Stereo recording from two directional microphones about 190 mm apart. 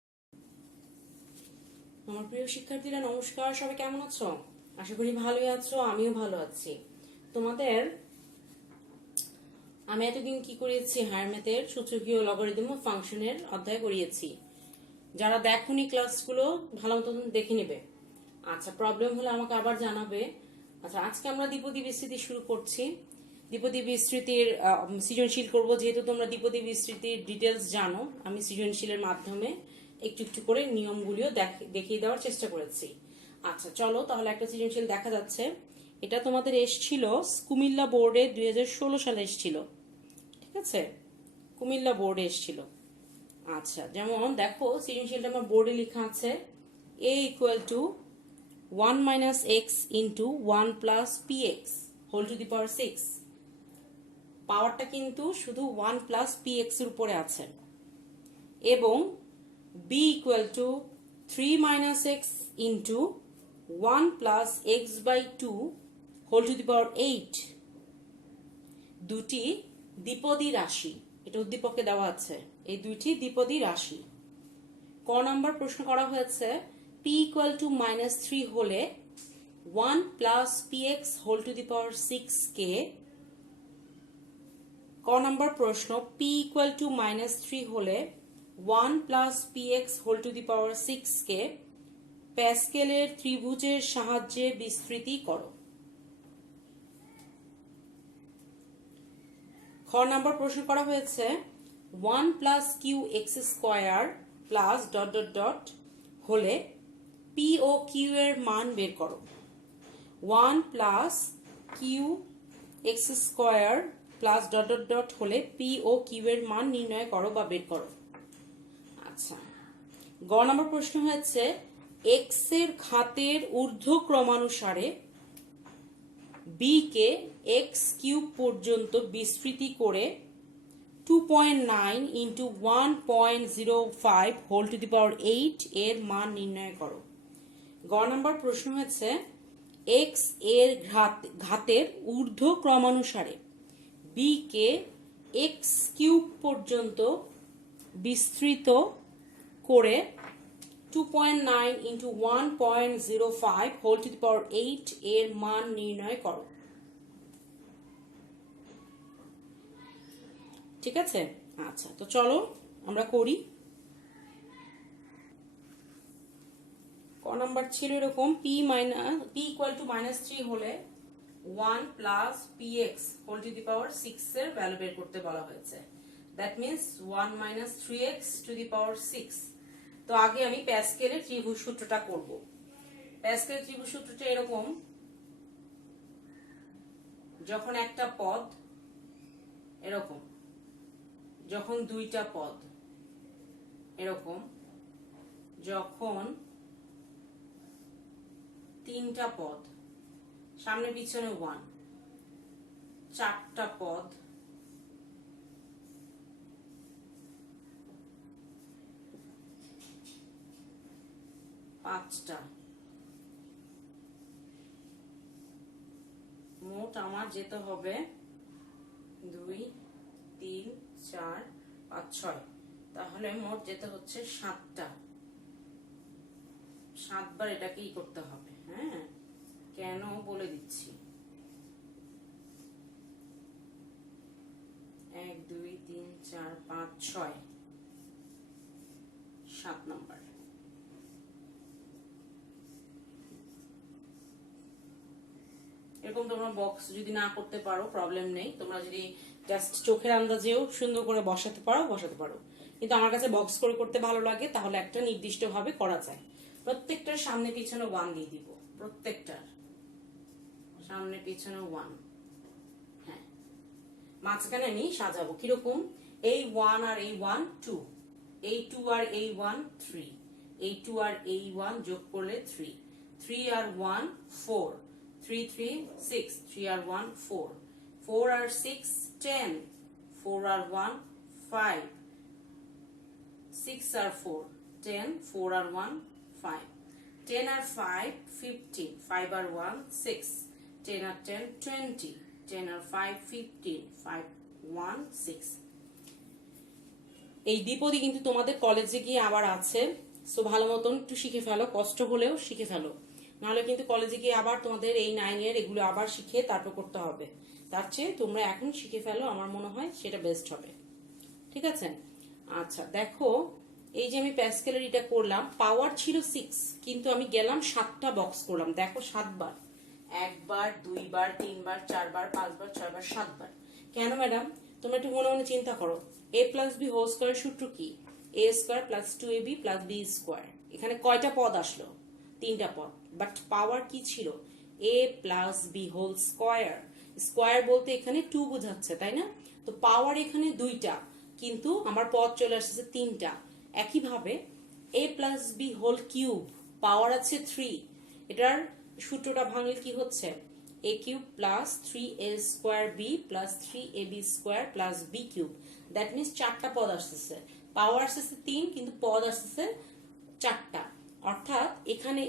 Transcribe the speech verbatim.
আমার প্রিয় শিক্ষার্থীরা নমস্কার, সবাই কেমন আছো? আশা করি ভালোই আছো, আমিও ভালো আছি। তোমাদের আমি এতদিন কি করিয়েছি, হায়ার ম্যাথের সূচকীয় লগারিদম ফাংশনের অধ্যায় করিয়েছি। যারা দেখোনি ক্লাসগুলো ভালো মতো দেখে নেবে। আচ্ছা, প্রবলেম হলে আমাকে আবার জানাবে। আচ্ছা, আজকে আমরা দ্বিপদী বিস্তৃতি শুরু করছি। দ্বিপদী বিস্তৃতির সৃজনশীল করব, যেহেতু তোমরা দ্বিপদী বিস্তৃতির ডিটেলস জানো। আমি সৃজনশীলের মাধ্যমে একটু একটু করে নিয়মগুলিও দেখিয়ে দেওয়ার চেষ্টা করেছি। আচ্ছা চলো তাহলে একটা সৃজনশীল দেখা যাচ্ছে। এটা তোমাদের এসছিল কুমিল্লা বোর্ডে দুই হাজার ষোলো সালে এসছিল, ঠিক আছে? কুমিল্লা বোর্ডে এসছিল। আচ্ছা, যেমন দেখো সৃজনশীলটা আমার বোর্ডে লেখা আছে এ equal to one minus x into one plus P x whole to the power six. পাওয়ারটা কিন্তু শুধু ওয়ান প্লাস পি এক্স এর উপরে আছে, এবং b equal to three minus x into one plus x by two whole to the power eight। দুটি দ্বিপদী রাশি, এটা উদ্দীপকে দেওয়া আছে। এই দুইটি দ্বিপদী রাশি। ক নাম্বার প্রশ্ন করা হয়েছে p equal to minus three হলে one plus px whole to the power six কে। ক নাম্বার প্রশ্ন p equal to minus three হলে one plus px whole to the power six কে প্যাসকেলের ত্রিভুজের সাহায্যে বিস্তৃতি করো। খ নাম্বার প্রশ্ন করা হয়েছে one plus q x square plus dot dot dot হলে p ও q এর মান বের করো। one plus q x square plus dot dot dot হলে p ও q এর মান নির্ণয় করো বা বের করো। আচ্ছা, গ নম্বর প্রশ্ন হয়েছে x এর ঘাতের ঊর্ধ্বক্রমানুসারে b কে x কিউব পর্যন্ত বিস্তৃতি করে two point nine into one point zero five whole to the power eight এর মান নির্ণয় করো। গ নম্বর প্রশ্ন হয়েছে x এর ঘাতের ঊর্ধ্বক্রমানুসারে b কে x কিউব পর্যন্ত বিস্তৃত করে two point nine into one point zero five whole to the power eight এর মান নির্ণয় করো। ঠিক আছে? আচ্ছা, তো চলো আমরা করি। ক নাম্বার ছিল এরকম p minus p equal to minus three হলে one plus P x whole to the power six এর ভ্যালু বের করতে বলা হয়েছে। That means one minus three x to the power six। তো আগে আমি প্যাসকেলের ত্রিভুজ সূত্রটা করব। প্যাসকেলের ত্রিভুজ সূত্রটা এরকম, যখন একটা পদ এরকম, যখন দুইটা পদ এরকম, যখন তিনটা পদ, সামনে পিছনে ওয়ান, চারটা পদ, পাঁচটা, মোট আমার যেতে হবে দুই তিন চার পাঁচ ছয়, তাহলে মোট যেতে হচ্ছে সাতটা। সাতবার এটাকেই করতে হবে। হ্যাঁ, কেন বলে দিচ্ছি। এক দুই তিন চার পাঁচ ছয়, সাত নাম্বার। এরকম তোমরা বক্স যদি না করতে পারো প্রবলেম নেই, তোমরা যদি জাস্ট চোখের আন্দাজেও সুন্দর করে বসাতে পারো বসাতে পারো, কিন্তু আমার কাছে বক্স করে করতে ভালো লাগে, তাহলে একটা নির্দিষ্ট ভাবে করা যায়। প্রত্যেকটার সামনে পিছনে ওয়ান দিয়ে দিব, প্রত্যেকটার সামনে পিছনে ওয়ান। হ্যাঁ, মাঝখানে আমি সাজাবো কিরকম, এই ওয়ান আর এই ওয়ান টু, এই টু আর এই ওয়ান থ্রি, এই টু আর এই ওয়ান যোগ করলে থ্রি, থ্রি আর one four, three three six, three আর ওয়ান ফোর, ফোর আর সিক্স টেন, ফোর আর ওয়ান ফাইভ, সিক্স আর ফোর টেন, ফোর আর ওয়ান ফাইভ, টেন আর five fifteen, five আর one six, ten আর ten twenty, ten আর five fifteen, five one six. এই দ্বিপদী কিন্তু তোমাদের কলেজে গিয়ে আবার আছে, so ভালো মতন একটু শিখে ফেলো, কষ্ট হলেও শিখে ফেলো, নাহলে কিন্তু কলেজে গিয়ে আবার তোমাদের এই নাইনের এগুলো আবার শিখে তারপর করতে হবে। তার চেয়ে তোমরা এখন শিখে ফেলো, আমার মনে হয় সেটা বেস্ট হবে। ঠিক আছে? আচ্ছা দেখো, এই যে আমি প্যাসকেলের এটা করলাম, পাওয়ার ছিল সিক্স, কিন্তু আমি গেলাম সাতটা বক্স করলাম। দেখো সাতবার, একবার, দুইবার, তিনবার, চারবার, পাঁচবার, ছয়বার, সাতবার। কেন ম্যাডাম? তোমরা একটু মনে মনে চিন্তা করো, এ প্লাস বি হোল স্কোয়ার সূত্র কি? এ square plus two A B plus B square. এখানে কয়টা পদ আসলো? তিনটা পদ, বাট পাওয়ার কি ছিল? এ plus B whole square. Square বলতে এখানে টু বোঝাচ্ছে, তাই না? তো পাওয়ার এখানে দুইটা, কিন্তু আমার পদ চলে আসছে তিনটা। একইভাবে এ প্লাস বি হোল কিউব, পাওয়ার আছে থ্রি, এটার সূত্রটা ভাঙলে কি হচ্ছে? এ cube plus three A square B plus three A B square plus B cube. That means চারটা পদ আসতেছে, পাওয়ার আসতেছে তিন, কিন্তু পদ আসতেছে চারটা। অর্থাৎ এখানে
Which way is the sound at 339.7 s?
35° right (ahead or behind).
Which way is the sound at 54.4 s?
30° right (ahead or behind).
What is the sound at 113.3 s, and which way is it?
Speech, 35° right (ahead or behind).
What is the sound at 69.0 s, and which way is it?
A woman's voice, 40° right (ahead or behind).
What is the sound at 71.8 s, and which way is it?
A woman's voice, 35° right (ahead or behind).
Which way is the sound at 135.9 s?
35° right (ahead or behind).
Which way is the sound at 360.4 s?
35° right (ahead or behind).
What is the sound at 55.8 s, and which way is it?
A woman's voice, 35° right (ahead or behind).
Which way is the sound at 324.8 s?
35° right (ahead or behind).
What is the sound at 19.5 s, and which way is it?
A woman's voice, 30° right (ahead or behind).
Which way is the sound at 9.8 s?
35° right (ahead or behind).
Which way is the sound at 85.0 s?
35° right (ahead or behind).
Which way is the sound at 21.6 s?
35° right (ahead or behind).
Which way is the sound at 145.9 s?
35° right (ahead or behind).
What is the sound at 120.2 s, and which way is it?
Speech, 30° right (ahead or behind).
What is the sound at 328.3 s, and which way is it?
Speech, 35° right (ahead or behind).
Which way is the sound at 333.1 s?
35° right (ahead or behind).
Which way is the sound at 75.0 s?
35° right (ahead or behind).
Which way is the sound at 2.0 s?
35° right (ahead or behind).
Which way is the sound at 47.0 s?
35° right (ahead or behind).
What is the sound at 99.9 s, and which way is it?
A woman's voice, 35° right (ahead or behind).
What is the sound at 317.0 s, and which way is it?
Speech, 35° right (ahead or behind).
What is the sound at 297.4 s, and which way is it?
A woman's voice, 35° right (ahead or behind).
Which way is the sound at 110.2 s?
35° right (ahead or behind).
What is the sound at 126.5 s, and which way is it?
Speech, 35° right (ahead or behind).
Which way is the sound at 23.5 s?
40° right (ahead or behind).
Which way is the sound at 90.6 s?
30° right (ahead or behind).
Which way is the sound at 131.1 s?
35° right (ahead or behind).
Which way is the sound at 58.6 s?
35° right (ahead or behind).